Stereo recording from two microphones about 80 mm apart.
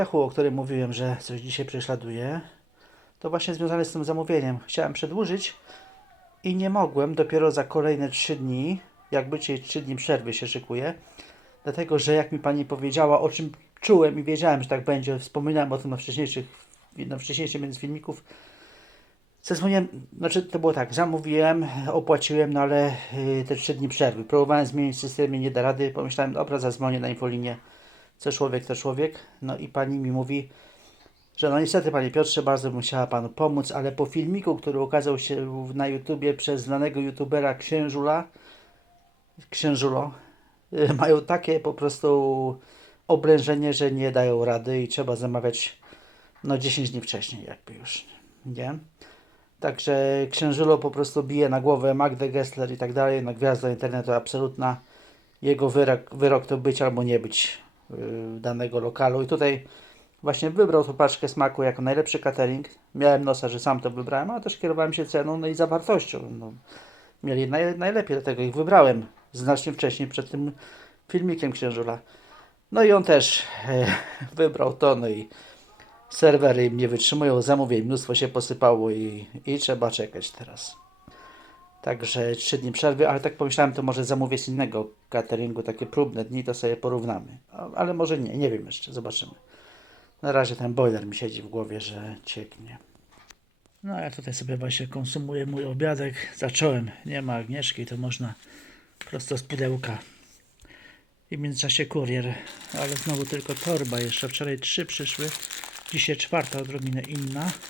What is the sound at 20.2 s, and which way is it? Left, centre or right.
Speech, right.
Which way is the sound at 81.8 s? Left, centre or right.
Right.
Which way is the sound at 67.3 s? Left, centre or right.
Right.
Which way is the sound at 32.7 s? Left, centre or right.
Right.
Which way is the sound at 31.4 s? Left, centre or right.
Right.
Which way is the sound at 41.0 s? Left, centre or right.
Right.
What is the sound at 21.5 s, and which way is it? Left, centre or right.
Speech, right.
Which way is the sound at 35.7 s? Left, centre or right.
Right.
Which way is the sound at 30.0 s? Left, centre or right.
Right.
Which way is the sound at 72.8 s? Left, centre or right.
Right.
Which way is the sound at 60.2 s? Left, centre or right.
Right.